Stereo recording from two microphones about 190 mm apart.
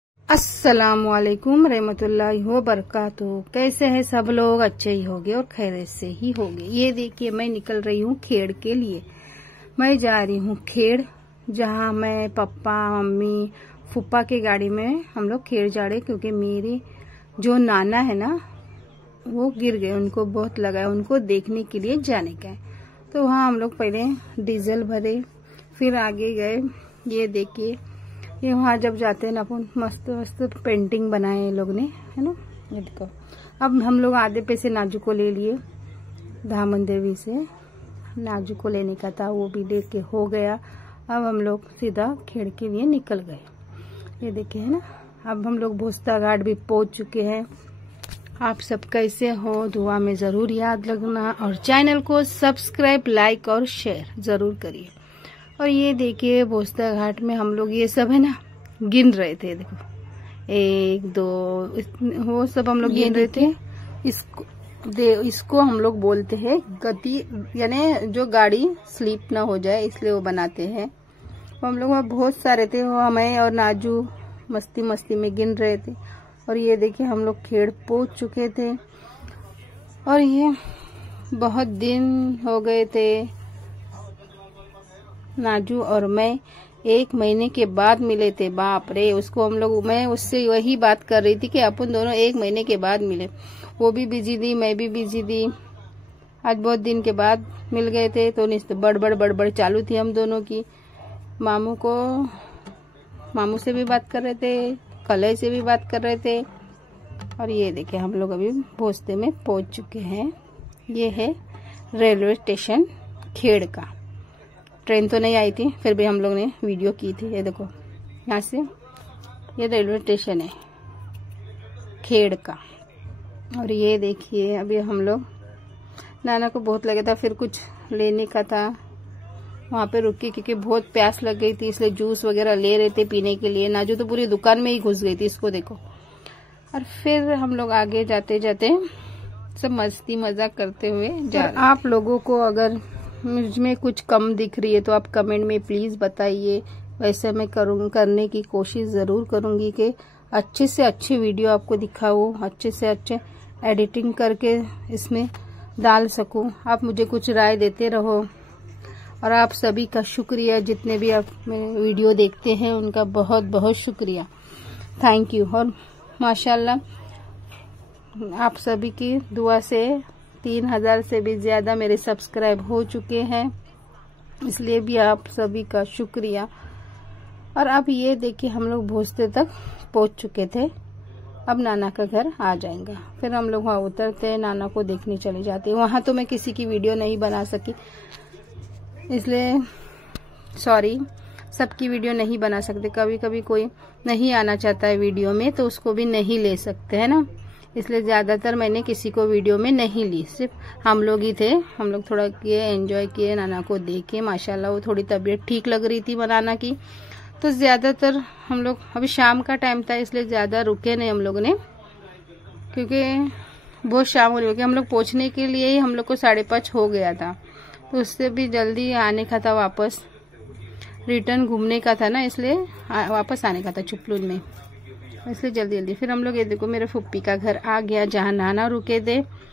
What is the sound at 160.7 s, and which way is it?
A woman's voice, 10° left (ahead or behind).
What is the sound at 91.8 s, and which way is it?
Speech, centre (ahead or behind).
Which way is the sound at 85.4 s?
5° left (ahead or behind).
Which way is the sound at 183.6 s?
10° left (ahead or behind).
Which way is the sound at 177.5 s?
10° left (ahead or behind).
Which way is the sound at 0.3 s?
15° left (ahead or behind).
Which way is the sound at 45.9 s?
10° left (ahead or behind).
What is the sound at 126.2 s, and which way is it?
A woman's voice, 10° left (ahead or behind).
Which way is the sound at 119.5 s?
10° left (ahead or behind).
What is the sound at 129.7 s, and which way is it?
A woman's voice, 5° left (ahead or behind).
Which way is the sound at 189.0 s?
10° left (ahead or behind).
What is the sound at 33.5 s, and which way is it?
A woman's voice, 10° left (ahead or behind).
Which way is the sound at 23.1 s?
10° left (ahead or behind).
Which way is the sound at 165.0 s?
10° left (ahead or behind).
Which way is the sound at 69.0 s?
Centre (ahead or behind).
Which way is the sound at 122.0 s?
10° left (ahead or behind).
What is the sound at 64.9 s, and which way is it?
A woman's voice, 15° left (ahead or behind).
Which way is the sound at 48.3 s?
Centre (ahead or behind).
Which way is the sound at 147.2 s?
10° left (ahead or behind).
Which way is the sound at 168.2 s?
10° left (ahead or behind).